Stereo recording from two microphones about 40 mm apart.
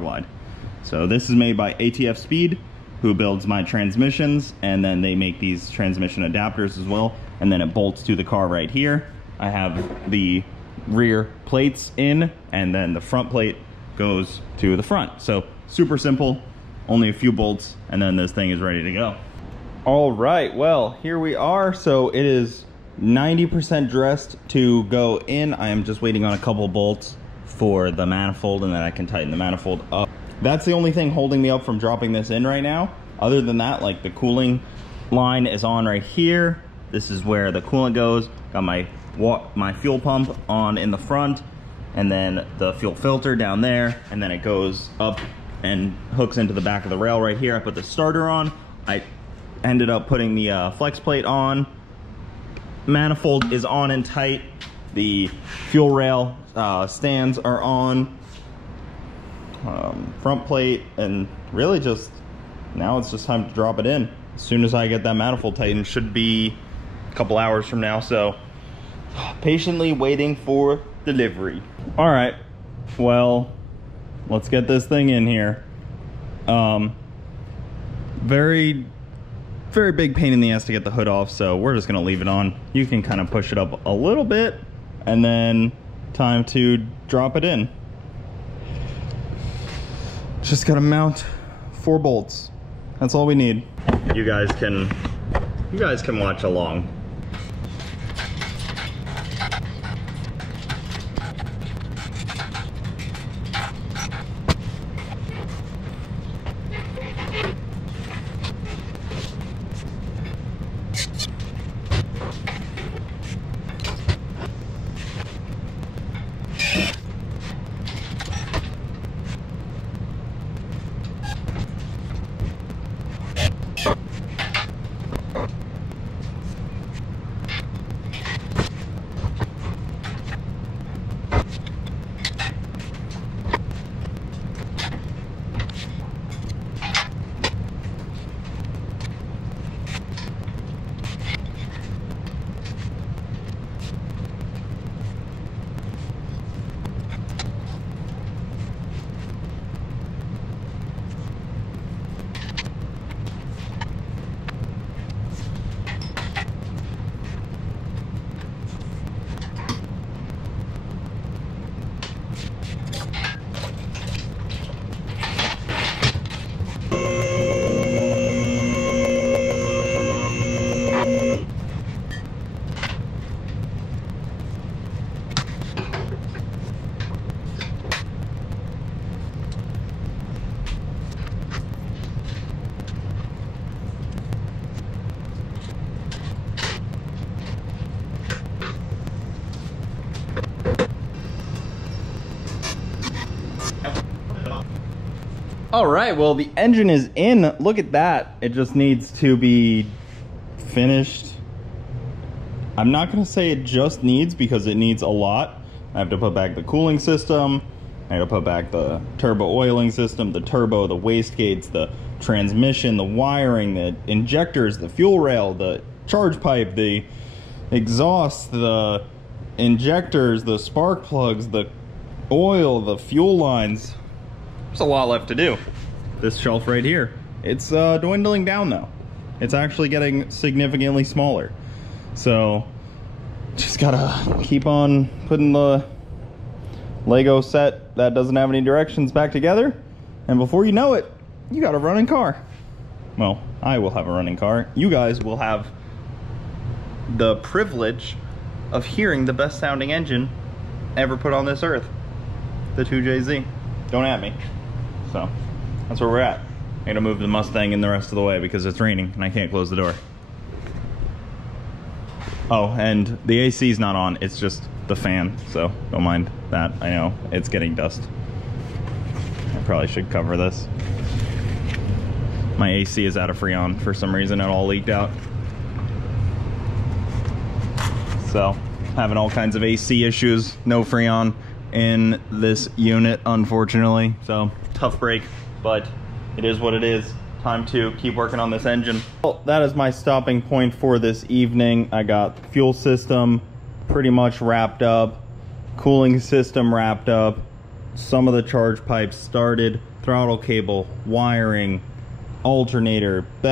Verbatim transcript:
wide. So this is made by A T F Speed, who builds my transmissions, and then they make these transmission adapters as well, and then it bolts to the car right here. I have the rear plates in, and then the front plate goes to the front. So super simple, only a few bolts, and then this thing is ready to go. All right, well, here we are. So it is ninety percent dressed to go in. I am just waiting on a couple bolts for the manifold, and then I can tighten the manifold up. That's the only thing holding me up from dropping this in right now. Other than that, like, the cooling line is on right here. This is where the coolant goes. Got my my fuel pump on in the front, and then the fuel filter down there, and then it goes up and hooks into the back of the rail right here. I put the starter on. I ended up putting the uh, flex plate on. Manifold is on and tight. The fuel rail uh, stands are on. Um, front plate, and really just now it's just time to drop it in. As soon as I get that manifold tightened, should be a couple hours from now. So patiently waiting for delivery. All right, well, let's get this thing in here. Um, very, very big pain in the ass to get the hood off, so we're just gonna leave it on. You can kind of push it up a little bit, and then time to drop it in. Just gotta mount four bolts. That's all we need. You guys can, you guys can watch along. All right, well, the engine is in. Look at that. It just needs to be finished. I'm not gonna say it just needs, because it needs a lot. I have to put back the cooling system. I have to put back the turbo oiling system, the turbo, the wastegates, the transmission, the wiring, the injectors, the fuel rail, the charge pipe, the exhaust, the injectors, the spark plugs, the oil, the fuel lines. There's a lot left to do. This shelf right here, it's uh, dwindling down though. It's actually getting significantly smaller. So just gotta keep on putting the Lego set that doesn't have any directions back together. And before you know it, you got a running car. Well, I will have a running car. You guys will have the privilege of hearing the best sounding engine ever put on this earth. The two J Z. Don't at me. So that's where we're at. I'm gonna move the Mustang in the rest of the way because it's raining and I can't close the door. Oh, and the A C's not on, it's just the fan, so don't mind that. I know it's getting dust. I probably should cover this. My A C is out of Freon for some reason, it all leaked out. So having all kinds of A C issues, no Freon in this unit, unfortunately. So tough break, but it is what it is. Time to keep working on this engine. Well, that is my stopping point for this evening. I got the fuel system pretty much wrapped up, cooling system wrapped up, some of the charge pipes started, throttle cable, wiring, alternator,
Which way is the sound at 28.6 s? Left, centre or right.
Right.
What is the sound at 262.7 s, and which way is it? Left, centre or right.
Speech, centre.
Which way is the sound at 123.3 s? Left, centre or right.
Centre.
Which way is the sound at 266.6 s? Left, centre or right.
Right.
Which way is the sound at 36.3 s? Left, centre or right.
Left.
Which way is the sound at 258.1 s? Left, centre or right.
Right.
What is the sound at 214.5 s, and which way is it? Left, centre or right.
Speech, right.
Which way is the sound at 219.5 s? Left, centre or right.
Right.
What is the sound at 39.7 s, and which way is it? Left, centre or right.
Speech, left.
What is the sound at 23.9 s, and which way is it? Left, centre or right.
Speech, right.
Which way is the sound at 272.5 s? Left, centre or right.
Right.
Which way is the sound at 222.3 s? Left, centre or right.
Right.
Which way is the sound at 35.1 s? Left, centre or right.
Right.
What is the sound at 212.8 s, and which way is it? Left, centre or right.
Speech, right.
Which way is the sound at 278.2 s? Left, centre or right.
Centre.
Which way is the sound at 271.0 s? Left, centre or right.
Centre.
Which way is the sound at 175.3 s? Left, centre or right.
Centre.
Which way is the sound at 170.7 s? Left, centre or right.
Right.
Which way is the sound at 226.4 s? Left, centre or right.
Right.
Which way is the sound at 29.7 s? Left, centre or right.
Right.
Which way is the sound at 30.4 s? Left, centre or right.
Right.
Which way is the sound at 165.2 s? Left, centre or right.
Centre.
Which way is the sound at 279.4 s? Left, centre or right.
Centre.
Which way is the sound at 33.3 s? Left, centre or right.
Right.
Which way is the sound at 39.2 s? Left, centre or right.
Left.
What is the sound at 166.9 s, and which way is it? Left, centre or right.
Music, centre.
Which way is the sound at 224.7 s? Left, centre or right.
Right.